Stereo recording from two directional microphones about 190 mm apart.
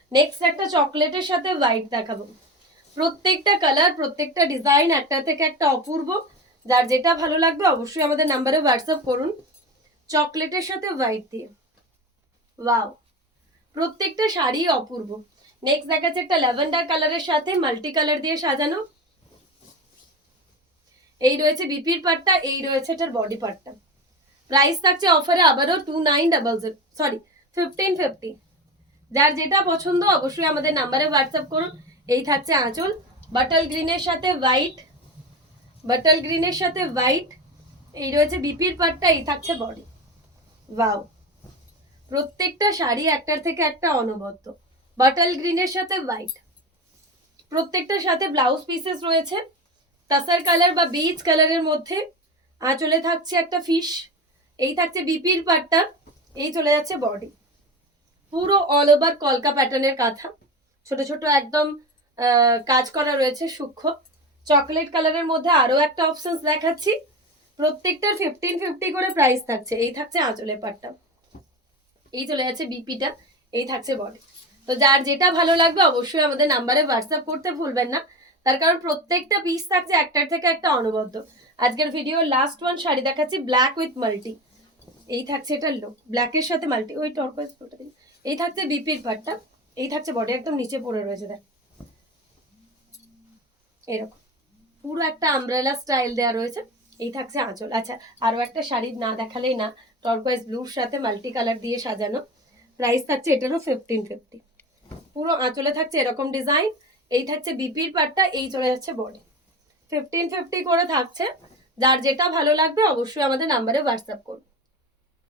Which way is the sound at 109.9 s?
15° right (ahead or behind).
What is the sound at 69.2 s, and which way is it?
A woman's voice, 15° right (ahead or behind).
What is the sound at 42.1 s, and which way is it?
A woman's voice, 20° right (ahead or behind).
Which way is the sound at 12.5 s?
20° right (ahead or behind).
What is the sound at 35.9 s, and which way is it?
A woman's voice, 20° right (ahead or behind).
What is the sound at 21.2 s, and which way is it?
A woman's voice, 20° right (ahead or behind).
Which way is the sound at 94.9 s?
20° right (ahead or behind).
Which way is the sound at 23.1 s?
20° right (ahead or behind).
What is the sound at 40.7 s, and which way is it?
A woman's voice, 15° right (ahead or behind).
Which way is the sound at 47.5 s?
20° right (ahead or behind).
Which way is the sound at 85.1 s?
20° right (ahead or behind).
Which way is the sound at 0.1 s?
20° right (ahead or behind).